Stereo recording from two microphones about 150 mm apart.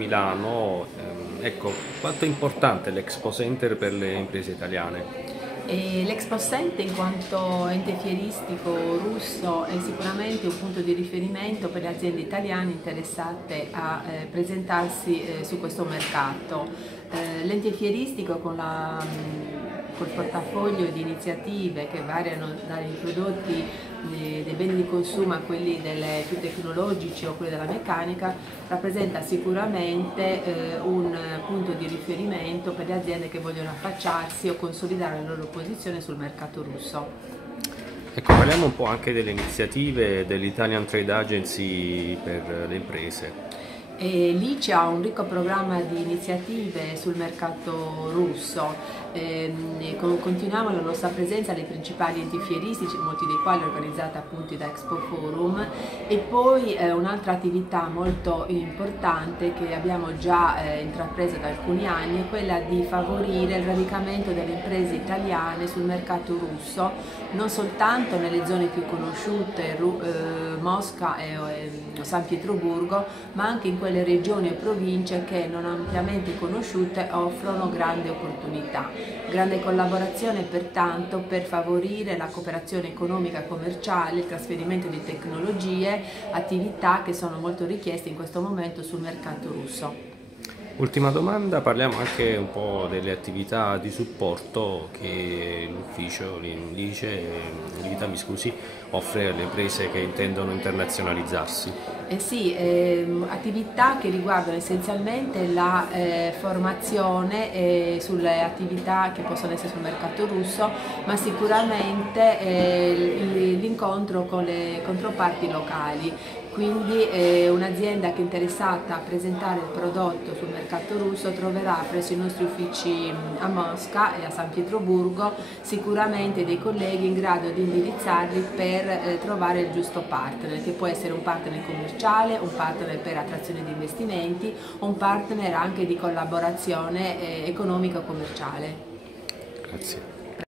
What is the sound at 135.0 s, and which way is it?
A woman's voice, centre (ahead or behind).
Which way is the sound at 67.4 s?
Centre (ahead or behind).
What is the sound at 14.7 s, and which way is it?
A woman's voice, centre (ahead or behind).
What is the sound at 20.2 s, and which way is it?
A woman's voice, centre (ahead or behind).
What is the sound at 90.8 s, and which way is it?
Speech, 20° right (ahead or behind).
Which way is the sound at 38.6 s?
20° right (ahead or behind).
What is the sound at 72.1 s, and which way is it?
Speech, centre (ahead or behind).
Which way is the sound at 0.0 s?
10° right (ahead or behind).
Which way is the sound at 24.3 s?
Centre (ahead or behind).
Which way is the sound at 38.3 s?
Centre (ahead or behind).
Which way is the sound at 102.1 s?
Centre (ahead or behind).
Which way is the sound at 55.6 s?
Centre (ahead or behind).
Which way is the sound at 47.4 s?
Centre (ahead or behind).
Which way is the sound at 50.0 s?
Centre (ahead or behind).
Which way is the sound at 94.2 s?
25° right (ahead or behind).